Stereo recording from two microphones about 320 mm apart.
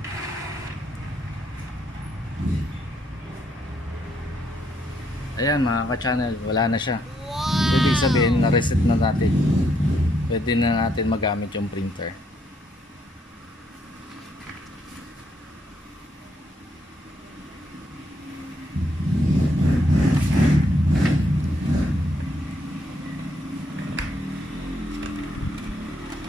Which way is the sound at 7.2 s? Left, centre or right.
Centre.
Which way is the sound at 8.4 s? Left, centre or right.
Centre.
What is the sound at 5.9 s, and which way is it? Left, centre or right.
Speech, centre.